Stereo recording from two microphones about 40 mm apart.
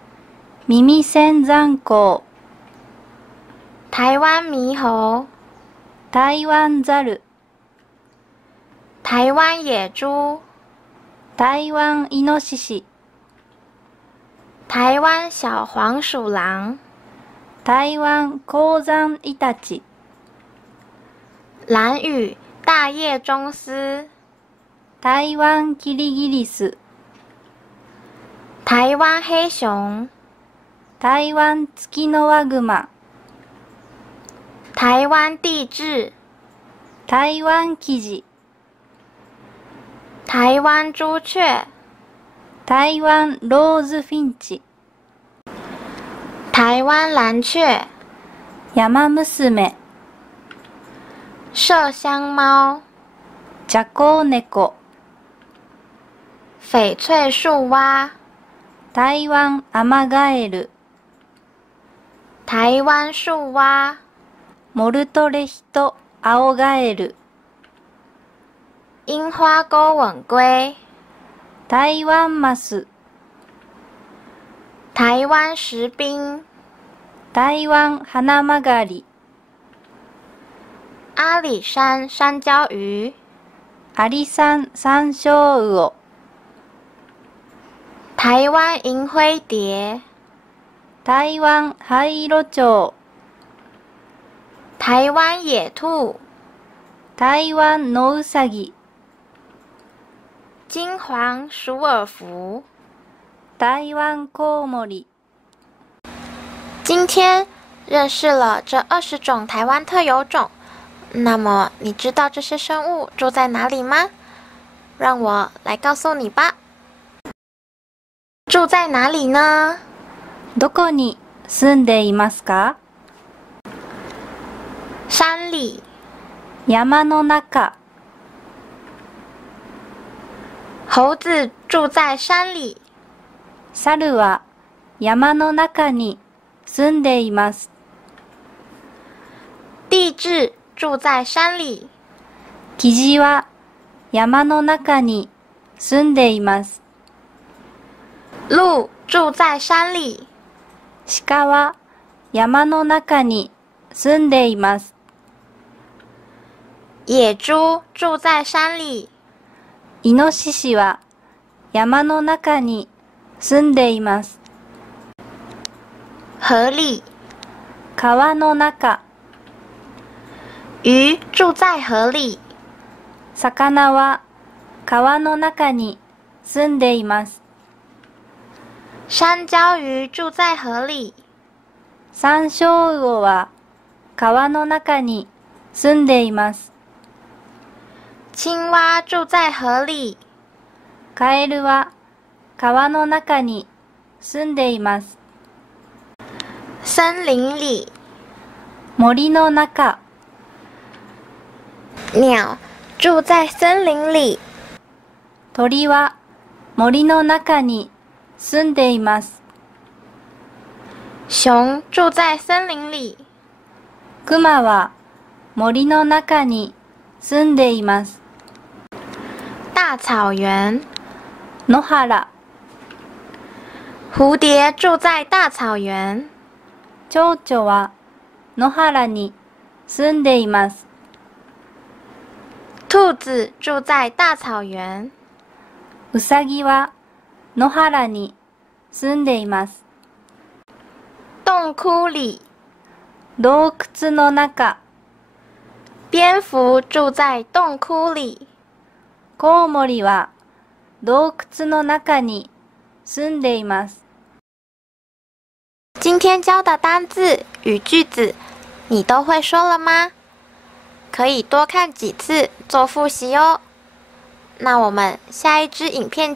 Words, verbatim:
耳仙山椒、台湾猕猴、台湾猿、台湾野猪、台湾イノシシ、台湾小黄鼠狼、台湾高山イタチ、兰屿大叶中丝、台湾キリギリス、台湾黑熊、台湾ツキノワグマ、台湾地质、台湾キジ、台湾朱雀、台湾ローズフィンチ、台湾蓝雀、山娘、麝香猫、ジャコウネコ、翡翠树蛙、台湾アマガエル、台湾树蛙、モルトレヒトアオガエル、樱花钩吻龟、台湾マス、台湾石冰、台湾ハナマガリ、阿里山山椒鱼、阿里山山椒魚、台湾银灰蝶、台湾灰色鳥、台湾野兔、台湾野うさぎ、金黄鼠耳蝠、台湾コウモリ。今天认识了这二十种台湾特有种，那么你知道这些生物住在哪里吗？让我来告诉你吧。住在哪里呢？どこに住んでいますか？山里、山の中。猴子住在山里。猿は山の中に住んでいます。地质住在山里。キジは山の中に住んでいます。鹿住在山里。鹿は山の中に住んでいます。野猪住在山里。イノシシは山の中に住んでいます。河里、川の中。魚住在河里。魚は川の中に住んでいます。山椒魚住在河里。山椒魚は川の中に住んでいます。青蛙住在河里。カエルは川の中に住んでいます。森林里、森の中。鳥住在森林里。鳥は森の中に住んでいます。熊住在森林里。熊は森の中に住んでいます。大草原、野原。蝴蝶住在大草原。蝶々は野原に住んでいます。兔子住在大草原。うさぎは野原に住んでいます。洞窟里、洞窟の中。蝙蝠住在洞窟里。コウモリは洞窟の中に住んでいます。今天教的单字与句子，你都会说了吗？可以多看几次做复习哦。那我们下一支影片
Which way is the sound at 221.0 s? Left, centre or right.
Right.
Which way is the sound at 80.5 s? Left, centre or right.
Centre.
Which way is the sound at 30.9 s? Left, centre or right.
Right.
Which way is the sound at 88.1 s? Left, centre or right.
Left.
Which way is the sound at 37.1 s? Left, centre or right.
Right.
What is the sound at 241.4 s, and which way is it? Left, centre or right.
A woman's voice, left.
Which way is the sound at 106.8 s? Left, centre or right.
Centre.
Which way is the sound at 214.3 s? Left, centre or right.
Right.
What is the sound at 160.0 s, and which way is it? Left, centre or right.
A woman's voice, right.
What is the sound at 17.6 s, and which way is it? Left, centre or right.
A woman's voice, right.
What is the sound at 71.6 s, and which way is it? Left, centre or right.
A woman's voice, right.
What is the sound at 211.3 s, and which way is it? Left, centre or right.
A woman's voice, centre.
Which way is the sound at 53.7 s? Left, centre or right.
Right.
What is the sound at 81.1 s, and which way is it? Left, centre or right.
Speech, left.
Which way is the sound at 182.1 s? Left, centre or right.
Right.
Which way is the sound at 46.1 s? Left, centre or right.
Centre.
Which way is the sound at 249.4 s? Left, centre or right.
Right.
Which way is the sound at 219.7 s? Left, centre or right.
Centre.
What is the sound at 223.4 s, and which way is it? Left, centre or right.
Vehicle, centre.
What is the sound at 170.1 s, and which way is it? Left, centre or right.
Vehicle, centre.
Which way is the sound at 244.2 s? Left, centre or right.
Right.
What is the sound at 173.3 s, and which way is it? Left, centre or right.
A woman's voice, right.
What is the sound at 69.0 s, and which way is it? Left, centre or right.
Speech, left.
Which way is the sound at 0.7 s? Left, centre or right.
Right.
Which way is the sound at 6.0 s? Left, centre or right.
Right.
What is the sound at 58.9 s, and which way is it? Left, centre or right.
A woman's voice, right.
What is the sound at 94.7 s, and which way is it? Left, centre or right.
Speech, left.